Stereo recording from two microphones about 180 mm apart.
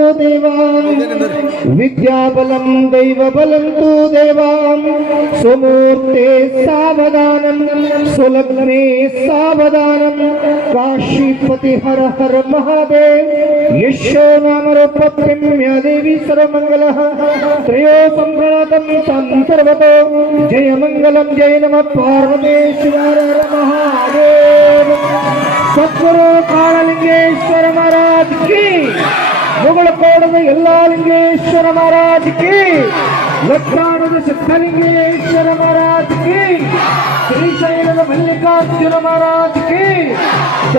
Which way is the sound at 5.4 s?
50° right (ahead or behind).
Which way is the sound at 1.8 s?
45° right (ahead or behind).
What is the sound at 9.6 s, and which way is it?
A man's voice, 50° right (ahead or behind).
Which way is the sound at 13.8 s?
50° right (ahead or behind).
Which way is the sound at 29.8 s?
45° right (ahead or behind).